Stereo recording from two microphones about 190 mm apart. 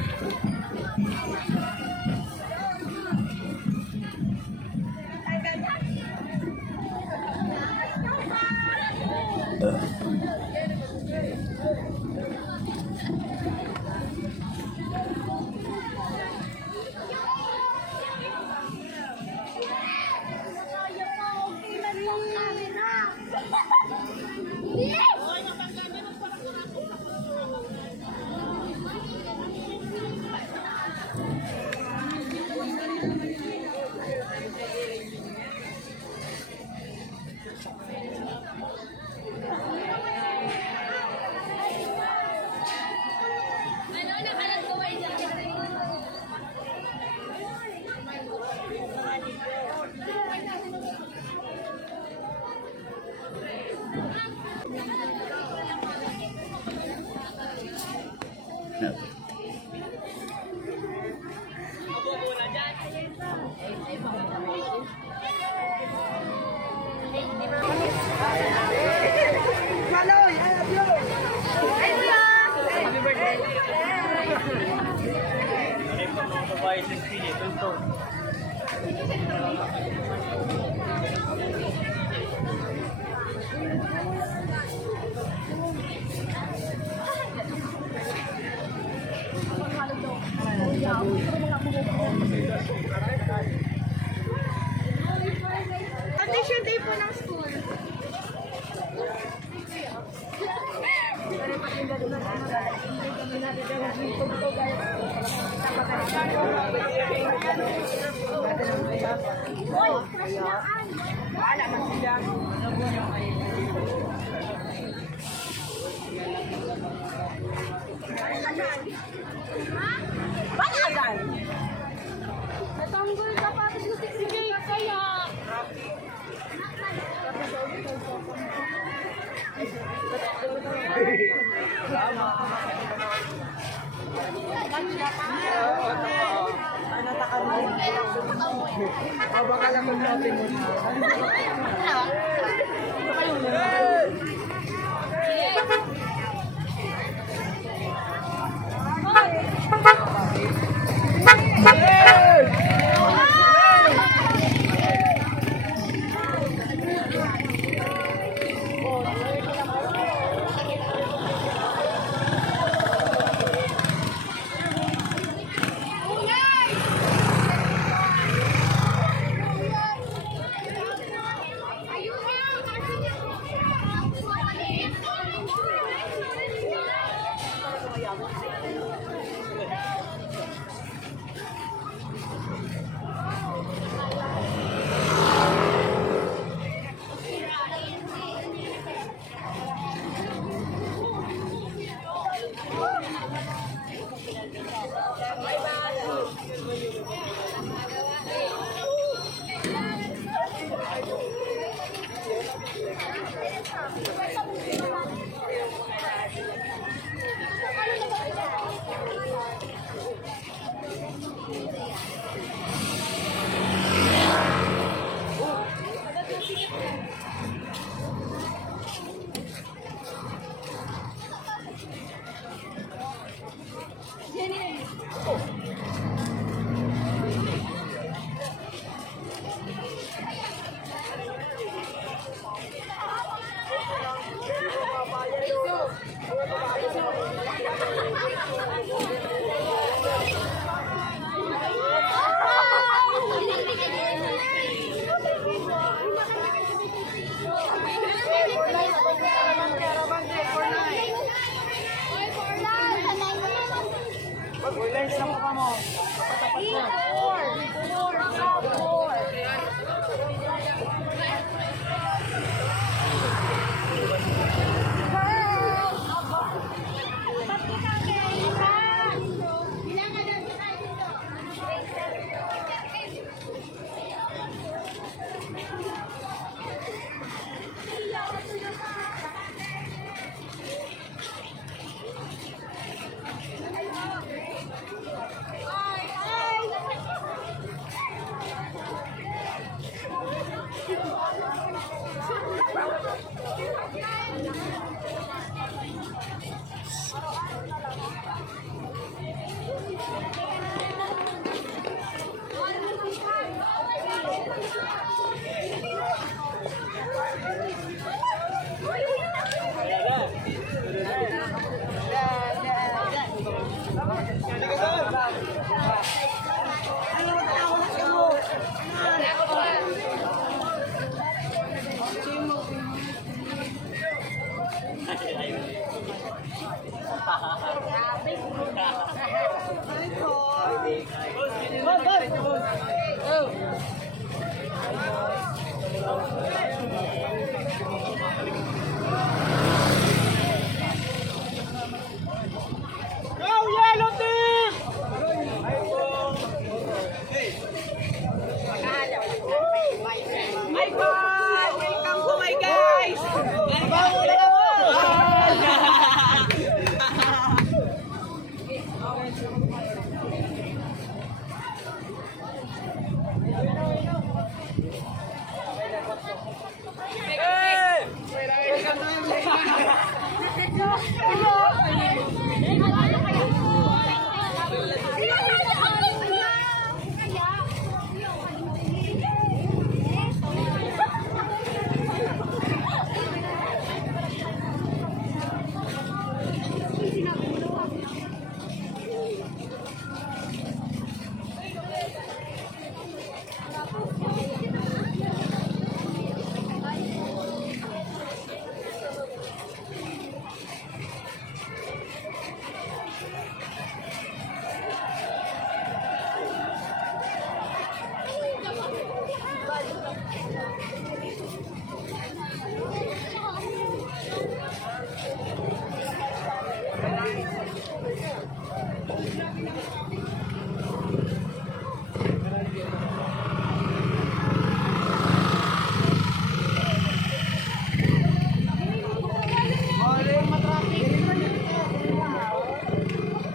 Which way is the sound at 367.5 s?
10° left (ahead or behind).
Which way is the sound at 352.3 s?
Centre (ahead or behind).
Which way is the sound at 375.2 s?
15° left (ahead or behind).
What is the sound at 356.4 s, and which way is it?
Music, 60° left (ahead or behind).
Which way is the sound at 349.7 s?
15° left (ahead or behind).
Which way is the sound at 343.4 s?
Centre (ahead or behind).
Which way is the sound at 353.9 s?
20° left (ahead or behind).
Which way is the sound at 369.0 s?
20° left (ahead or behind).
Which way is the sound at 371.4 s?
25° left (ahead or behind).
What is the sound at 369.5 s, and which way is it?
Chuckle, 55° left (ahead or behind).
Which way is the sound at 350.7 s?
5° right (ahead or behind).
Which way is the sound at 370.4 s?
15° left (ahead or behind).